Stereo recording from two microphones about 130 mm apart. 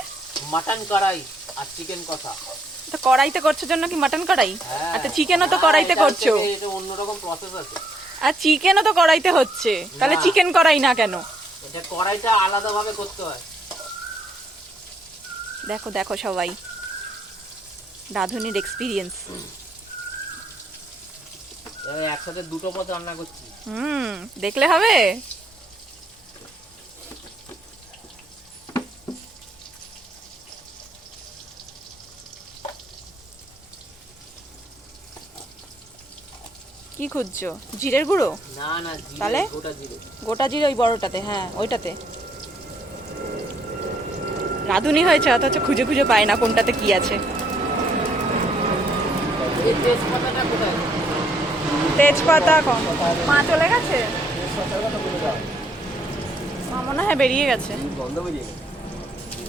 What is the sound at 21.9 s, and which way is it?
Frying, 35° left (ahead or behind).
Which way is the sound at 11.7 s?
30° left (ahead or behind).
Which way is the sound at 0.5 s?
15° left (ahead or behind).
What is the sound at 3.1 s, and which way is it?
Speech, centre (ahead or behind).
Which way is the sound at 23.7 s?
5° right (ahead or behind).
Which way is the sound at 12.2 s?
20° left (ahead or behind).